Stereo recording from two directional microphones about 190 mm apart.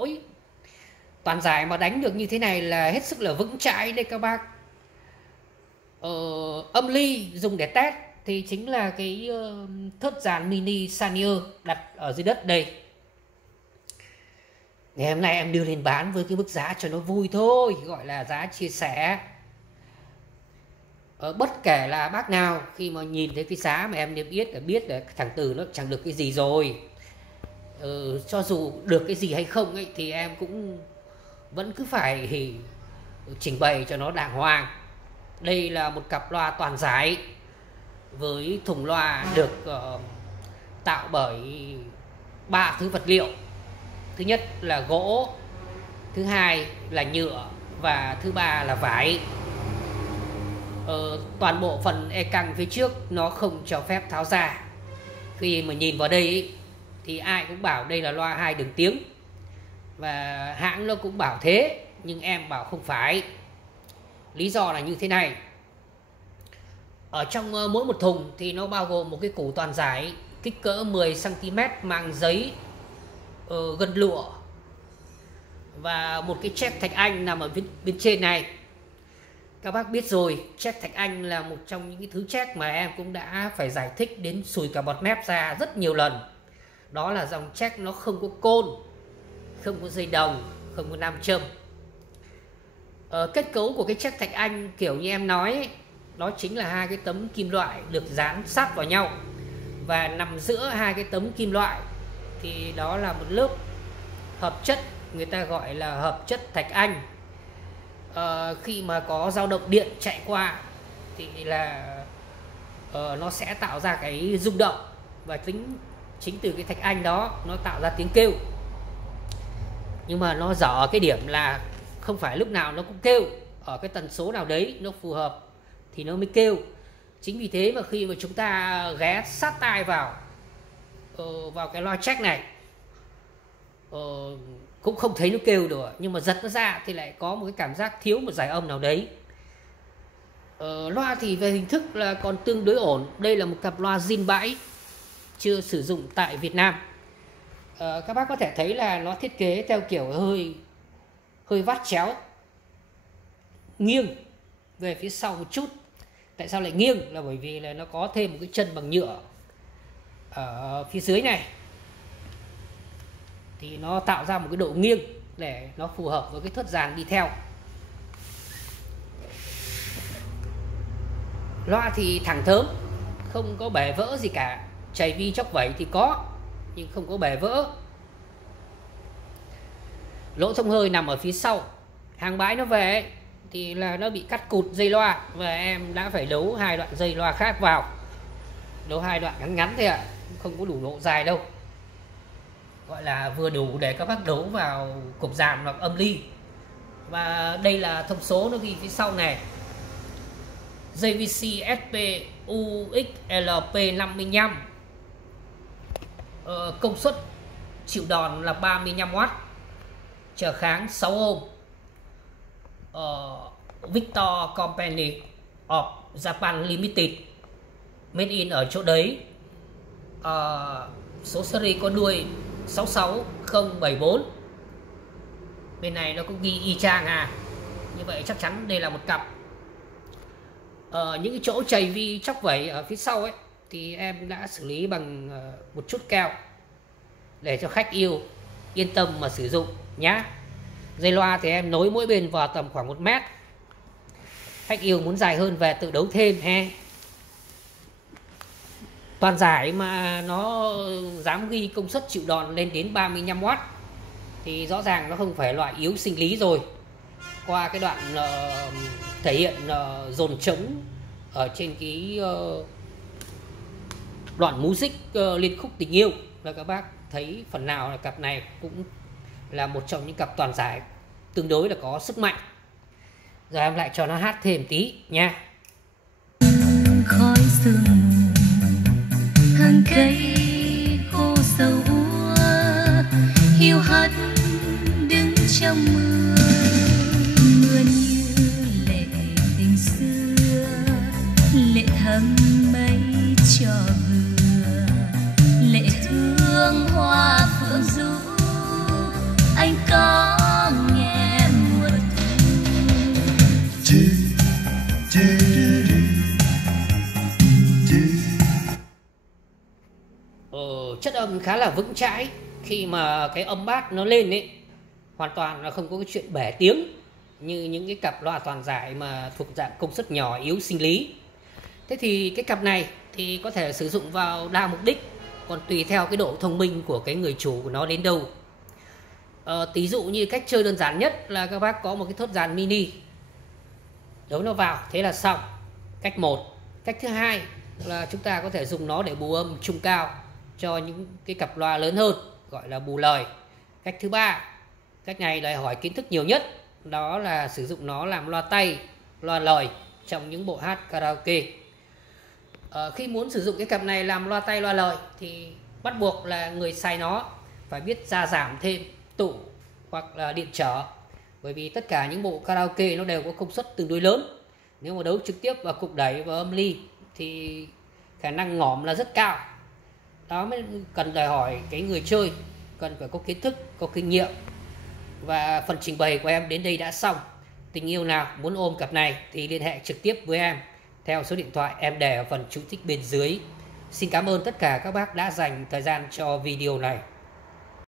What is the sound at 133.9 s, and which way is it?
Speech, 5° left (ahead or behind).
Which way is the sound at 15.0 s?
5° left (ahead or behind).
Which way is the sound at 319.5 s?
Centre (ahead or behind).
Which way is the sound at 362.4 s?
Centre (ahead or behind).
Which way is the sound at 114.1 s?
10° left (ahead or behind).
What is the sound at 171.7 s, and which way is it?
A woman's voice, 10° right (ahead or behind).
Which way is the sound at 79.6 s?
5° left (ahead or behind).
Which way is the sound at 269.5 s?
Centre (ahead or behind).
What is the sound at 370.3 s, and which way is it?
A woman's voice, 5° right (ahead or behind).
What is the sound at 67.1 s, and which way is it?
A woman's voice, 5° left (ahead or behind).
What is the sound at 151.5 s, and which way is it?
Speech, centre (ahead or behind).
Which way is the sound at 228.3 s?
5° right (ahead or behind).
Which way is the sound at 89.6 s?
5° left (ahead or behind).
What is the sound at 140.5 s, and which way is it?
Speech, centre (ahead or behind).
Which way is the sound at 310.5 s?
Centre (ahead or behind).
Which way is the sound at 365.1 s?
Centre (ahead or behind).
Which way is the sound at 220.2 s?
10° right (ahead or behind).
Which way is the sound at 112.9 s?
5° left (ahead or behind).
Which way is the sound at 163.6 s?
5° left (ahead or behind).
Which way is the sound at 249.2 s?
10° left (ahead or behind).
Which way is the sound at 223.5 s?
5° right (ahead or behind).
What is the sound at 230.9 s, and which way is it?
Speech, 5° left (ahead or behind).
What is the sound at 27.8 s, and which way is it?
A woman's voice, centre (ahead or behind).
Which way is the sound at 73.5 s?
5° left (ahead or behind).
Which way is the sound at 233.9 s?
5° right (ahead or behind).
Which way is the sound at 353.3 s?
15° right (ahead or behind).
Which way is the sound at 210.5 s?
10° right (ahead or behind).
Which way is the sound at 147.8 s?
5° left (ahead or behind).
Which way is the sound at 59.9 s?
5° left (ahead or behind).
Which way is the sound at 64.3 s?
Centre (ahead or behind).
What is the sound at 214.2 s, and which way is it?
Speech, 5° right (ahead or behind).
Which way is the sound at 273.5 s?
5° left (ahead or behind).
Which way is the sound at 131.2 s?
5° left (ahead or behind).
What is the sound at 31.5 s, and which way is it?
A woman's voice, 5° left (ahead or behind).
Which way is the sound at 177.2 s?
10° right (ahead or behind).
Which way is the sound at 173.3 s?
Centre (ahead or behind).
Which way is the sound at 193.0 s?
10° right (ahead or behind).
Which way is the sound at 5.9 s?
Centre (ahead or behind).